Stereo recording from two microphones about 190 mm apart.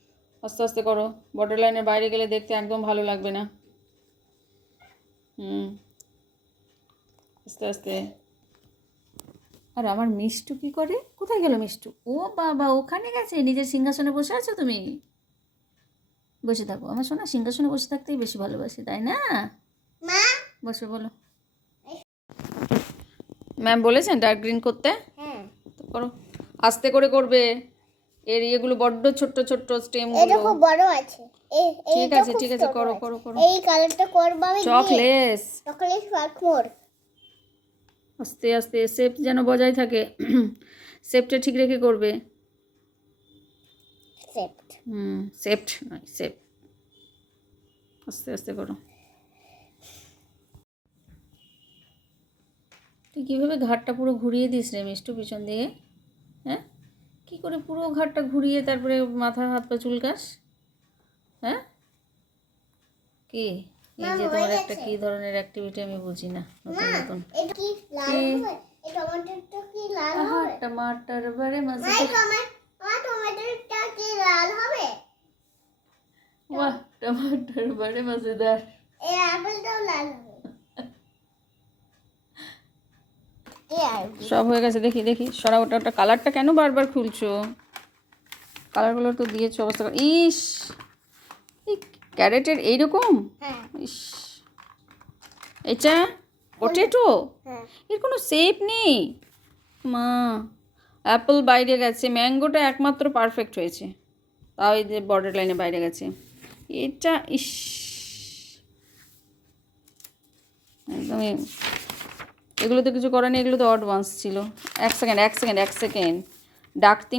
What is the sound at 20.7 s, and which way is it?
Speech, 15° right (ahead or behind).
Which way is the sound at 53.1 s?
25° right (ahead or behind).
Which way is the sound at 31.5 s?
15° left (ahead or behind).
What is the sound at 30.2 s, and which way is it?
Speech, 5° right (ahead or behind).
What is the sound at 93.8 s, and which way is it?
Creak, centre (ahead or behind).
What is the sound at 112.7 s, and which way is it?
A woman's voice, centre (ahead or behind).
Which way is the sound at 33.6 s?
10° right (ahead or behind).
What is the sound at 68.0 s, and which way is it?
A child's voice, 15° right (ahead or behind).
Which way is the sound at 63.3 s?
25° right (ahead or behind).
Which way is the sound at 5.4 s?
25° right (ahead or behind).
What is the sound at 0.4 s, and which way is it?
A woman's voice, 25° right (ahead or behind).